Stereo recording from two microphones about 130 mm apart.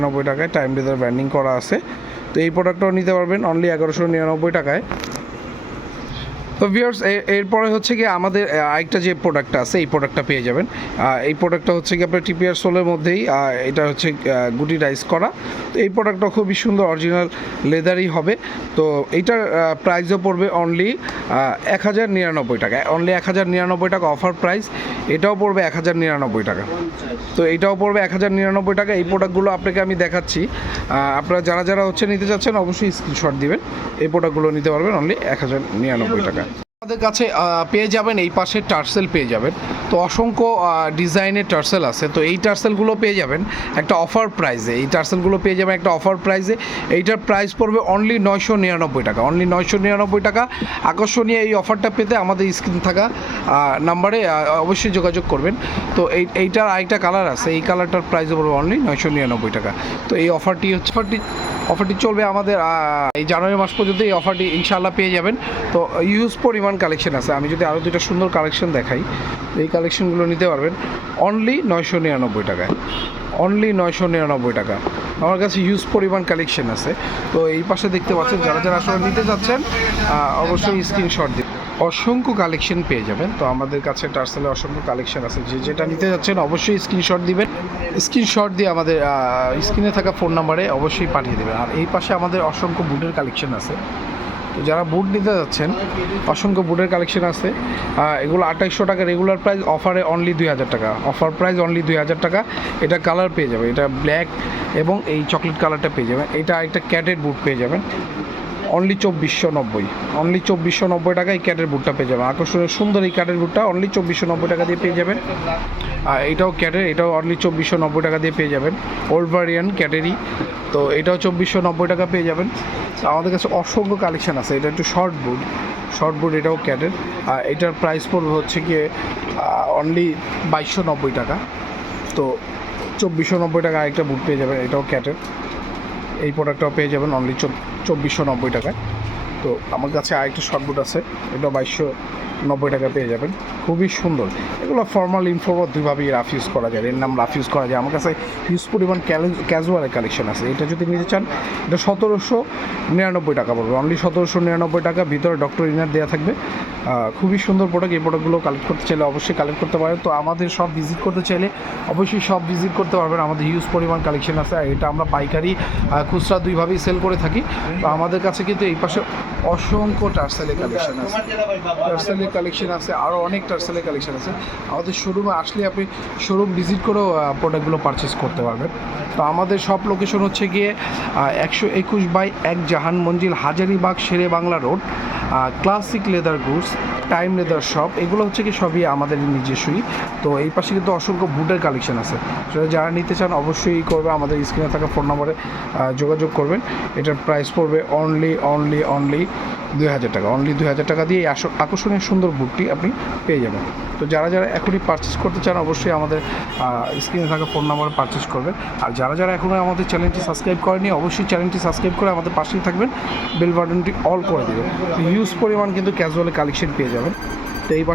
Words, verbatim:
নব্বই টাকায় time leather banding করা আছে। তো এই প্রোডাক্টটাও নিতে পারবেন অনলি এগারোশো নিরানব্বই টাকায়। তো ভিউয়ার্স এরপরে হচ্ছে কি আমাদের আরেকটা যে প্রোডাক্টটা আছে এই প্রোডাক্টটা পেয়ে যাবেন। এই প্রোডাক্টটা হচ্ছে কি আপনার টিপিআর সোলের মধ্যেই, এটা হচ্ছে গুটি রাইস করা। তো এই প্রোডাক্টটা খুবই সুন্দর, অরিজিনাল লেদারই হবে। তো এইটার প্রাইসও পড়বে অনলি এক হাজার নিরানব্বই টাকা, অনলি এক হাজার নিরানব্বই টাকা অফার প্রাইস। এটাও পড়বে এক হাজার নিরানব্বই টাকা। তো এইটাও পড়বে এক হাজার নিরানব্বই টাকা। এই প্রোডাক্টগুলো আপনাকে আমি দেখাচ্ছি, আপনারা যারা যারা হচ্ছে নিতে চাচ্ছেন অবশ্যই স্ক্রিনশট দিবেন। এই প্রোডাক্টগুলো নিতে পারবেন অনলি এক হাজার নিরানব্বই টাকা। আমাদের কাছে পেয়ে যাবেন এই পাশে টার্সেল পেয়ে যাবেন। তো অসংখ্য ডিজাইনের টার্সেল আছে। তো এই টার্সেলগুলো পেয়ে যাবেন একটা অফার প্রাইসে, এই টার্সেলগুলো পেয়ে যাবেন একটা অফার প্রাইসে। এইটার প্রাইস পড়বে অনলি নয়শো নিরানব্বই টাকা, অনলি নয়শো নিরানব্বই টাকা। আকর্ষণীয় এই অফারটা পেতে আমাদের স্ক্রিন থাকা নাম্বারে অবশ্যই যোগাযোগ করবেন। তো এই এইটার আরেকটা কালার আছে, এই কালারটার প্রাইস পড়বে অনলি নয়শো নিরানব্বই টাকা। তো এই অফারটি হচ্ছে অফারটি অফারটি চলবে আমাদের এই জানুয়ারি মাস পর্যন্ত। এই অফারটি ইনশাআল্লাহ পেয়ে যাবেন। তো ইউজ পরিমাণ কালেকশন আছে। আমি যদি আরও দুইটা সুন্দর কালেকশন দেখাই, এই কালেকশনগুলো নিতে পারবেন অনলি নয়শো নিরানব্বই টাকায়, অনলি নয়শো নিরানব্বই টাকা। আমার কাছে হিউজ পরিমাণ কালেকশন আছে। তো এই পাশে দেখতে পাচ্ছেন, যারা যারা আসলে নিতে চাচ্ছেন অবশ্যই স্ক্রিনশট দিন। অসংখ্য কালেকশন পেয়ে যাবেন। তো আমাদের কাছে টার্সেলে অসংখ্য কালেকশন আছে, যে যেটা নিতে যাচ্ছেন অবশ্যই স্ক্রিনশট দিবেন। স্ক্রিনশট দিয়ে আমাদের স্ক্রিনে থাকা ফোন নাম্বারে অবশ্যই পাঠিয়ে দেবেন। আর এই পাশে আমাদের অসংখ্য বুটের কালেকশন আছে। তো যারা বুট নিতে যাচ্ছেন অসংখ্য বুটের কালেকশন আছে। এগুলো আঠাইশশো টাকা রেগুলার প্রাইস, অফারে অনলি দুই হাজার টাকা, অফার প্রাইস অনলি দুই হাজার টাকা। এটা কালার পেয়ে যাবে, এটা ব্ল্যাক এবং এই চকলেট কালারটা পেয়ে যাবেন। এটা একটা ক্যাটের বুট পেয়ে যাবেন অনলি চব্বিশশো নব্বই, অনলি চব্বিশশো নব্বই টাকা এই ক্যাটের বুটটা পেয়ে যাবেন। আকর্ষণীয় সুন্দর এই ক্যাটের বুটটা অনলি চব্বিশশো নব্বই টাকা দিয়ে পেয়ে যাবেন। আর এটাও ক্যাটের, এটাও অনলি চব্বিশশো নব্বই টাকা দিয়ে পেয়ে যাবেন। ওল্ড ভ্যারিয়েন্ট ক্যাটেরই, তো এটাও চব্বিশশো নব্বই টাকা পেয়ে যাবেন। আমাদের কাছে অসংখ্য কালেকশন আছে। এটা একটু শর্ট বুট, শর্ট বুট এটাও ক্যাটের। আর এটার প্রাইস পড়বে হচ্ছে গিয়ে অনলি বাইশশো নব্বই টাকা। তো চব্বিশশো নব্বই টাকা আরেকটা বুট পেয়ে যাবেন, এটাও ক্যাটের। এই প্রোডাক্টটাও পেয়ে যাবেন অনলি চব্বিশশো নব্বই টাকায়। তো আমার কাছে আরেকটা শর্ট বুট আছে, এটাও বাইশশো নব্বই টাকা পেয়ে যাবেন। খুবই সুন্দর, এগুলো ফর্মাল ইনফর্মাল দুইভাবেই রাফ ইউজ করা যায়, এর নাম রাফ ইউজ করা যায়। আমার কাছে হিউজ পরিমাণ ক্যাজুয়ালের কালেকশন আছে। এটা যদি নিতে চান এটা সতেরোশো নিরানব্বই টাকা পড়বে, অনলি সতেরোশো নিরানব্বই টাকা। ভিতরে ডক্টর ইনার দেওয়া থাকবে। খুবই সুন্দর প্রোডাক্ট। এই প্রোডাক্টগুলো কালেক্ট করতে চাইলে অবশ্যই কালেক্ট করতে পারেন। তো আমাদের সব ভিজিট করতে চাইলে অবশ্যই সব ভিজিট করতে পারবেন। আমাদের হিউজ পরিমাণ কালেকশন আছে। এটা আমরা পাইকারি খুচরা দুইভাবেই সেল করে থাকি। তো আমাদের কাছে কিন্তু এই পাশে অসংখ্য টার্সেলের কালেকশন আছে, টার্সেলের কালেকশন আছে, আরও অনেক টার্সেলের কালেকশন আছে। আমাদের শোরুমে আসলে আপনি শোরুম ভিজিট করেও প্রোডাক্টগুলো পারচেস করতে পারবেন। তো আমাদের সব লোকেশন হচ্ছে গিয়ে একশো একুশ বাই এক জাহান মঞ্জিল, হাজারিবাগ, শেরে Bangla road, classic leather goods, time leather shop. এগুলো হচ্ছে কি সবই আমাদের নিজস্বই। তো এই পাশে কিন্তু অসংখ্য বুটের কালেকশন আছে। সেটা যারা নিতে চান অবশ্যই করবে, আমাদের স্ক্রিনে থাকা ফোন নম্বরে যোগাযোগ করবেন। এটার প্রাইস পড়বে অনলি অনলি অনলি দুই হাজার টাকা, অনলি দুই হাজার টাকা দিয়ে এই আকর্ষণীয় সুন্দর বুটটি আপনি পেয়ে যাবেন। তো যারা যারা এখনই পারচেস করতে চান অবশ্যই আমাদের স্ক্রিনে থাকা ফোন নম্বরে পারচেস করবেন। আর যারা যারা এখনও আমাদের চ্যানেলটি সাবস্ক্রাইব করেনি অবশ্যই চ্যানেলটি সাবস্ক্রাইব করে আমাদের পাশেই থাকবেন, বেল বাটনটি অল করে দেবেন। হিউজ পরিমাণ কিন্তু ক্যাজুয়াল কালেকশন পেয়ে যাবেন। তো এই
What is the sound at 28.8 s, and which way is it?
Speech, 10° left (ahead or behind).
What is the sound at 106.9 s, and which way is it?
Speech, 10° left (ahead or behind).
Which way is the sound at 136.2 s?
5° left (ahead or behind).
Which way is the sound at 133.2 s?
10° left (ahead or behind).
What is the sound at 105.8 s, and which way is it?
Speech, 20° left (ahead or behind).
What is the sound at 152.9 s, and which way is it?
Speech, 10° left (ahead or behind).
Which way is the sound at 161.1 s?
20° left (ahead or behind).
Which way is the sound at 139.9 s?
10° left (ahead or behind).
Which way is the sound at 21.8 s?
10° left (ahead or behind).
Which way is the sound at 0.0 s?
5° right (ahead or behind).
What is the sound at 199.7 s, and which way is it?
Speech, 5° left (ahead or behind).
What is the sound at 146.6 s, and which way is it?
Speech, 5° right (ahead or behind).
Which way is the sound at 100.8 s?
Centre (ahead or behind).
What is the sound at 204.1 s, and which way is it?
Speech, 10° left (ahead or behind).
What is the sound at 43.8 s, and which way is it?
Speech, centre (ahead or behind).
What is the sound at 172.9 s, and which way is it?
Speech, 10° left (ahead or behind).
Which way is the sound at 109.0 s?
10° left (ahead or behind).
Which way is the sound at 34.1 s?
5° right (ahead or behind).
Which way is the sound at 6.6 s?
10° left (ahead or behind).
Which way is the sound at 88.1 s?
Centre (ahead or behind).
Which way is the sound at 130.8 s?
20° left (ahead or behind).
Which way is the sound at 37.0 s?
5° left (ahead or behind).